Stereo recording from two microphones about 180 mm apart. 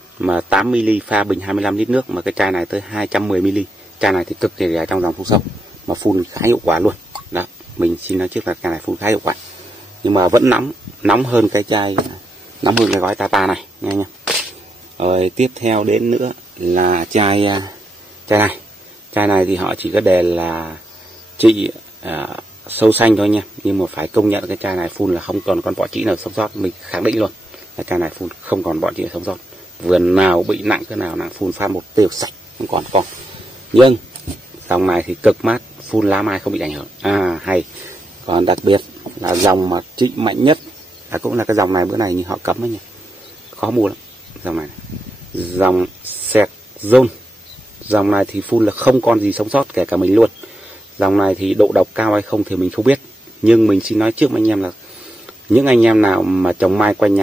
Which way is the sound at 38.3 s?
30° right (ahead or behind).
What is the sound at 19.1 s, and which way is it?
Speech, 10° right (ahead or behind).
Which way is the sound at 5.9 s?
20° right (ahead or behind).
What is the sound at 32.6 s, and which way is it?
Speech, 35° right (ahead or behind).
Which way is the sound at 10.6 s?
5° right (ahead or behind).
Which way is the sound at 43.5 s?
5° right (ahead or behind).